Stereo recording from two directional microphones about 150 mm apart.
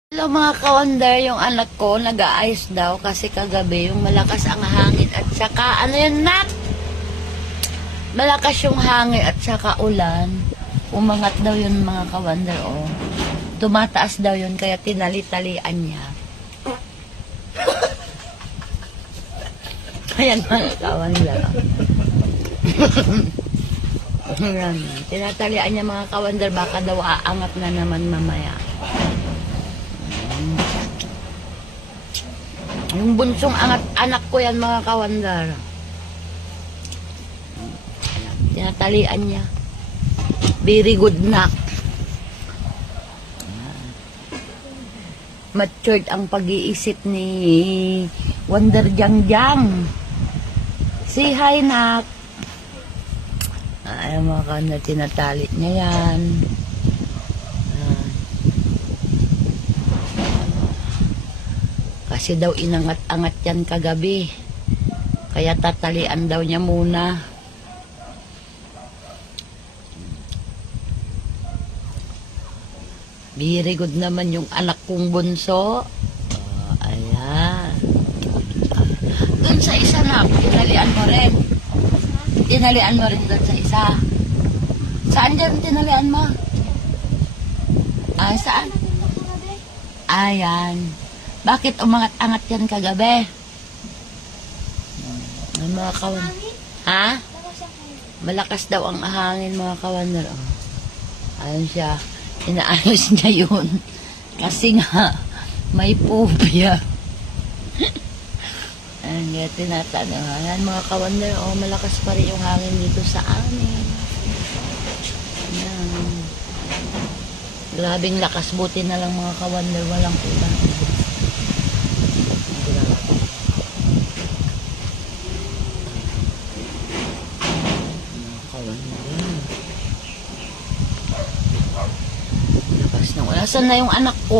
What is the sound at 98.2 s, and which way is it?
Speech, 5° right (ahead or behind).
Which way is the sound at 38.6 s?
15° right (ahead or behind).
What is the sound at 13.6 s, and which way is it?
Speech, 5° right (ahead or behind).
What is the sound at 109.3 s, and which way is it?
Speech, 20° right (ahead or behind).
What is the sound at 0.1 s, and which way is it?
Speech, 15° right (ahead or behind).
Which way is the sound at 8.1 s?
10° right (ahead or behind).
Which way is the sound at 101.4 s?
15° right (ahead or behind).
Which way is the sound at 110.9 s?
5° right (ahead or behind).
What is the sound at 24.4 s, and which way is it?
Speech, 15° right (ahead or behind).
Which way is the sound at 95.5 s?
5° right (ahead or behind).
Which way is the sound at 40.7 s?
5° right (ahead or behind).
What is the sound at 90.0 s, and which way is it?
Speech, 10° right (ahead or behind).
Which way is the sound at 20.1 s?
15° right (ahead or behind).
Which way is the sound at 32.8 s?
10° right (ahead or behind).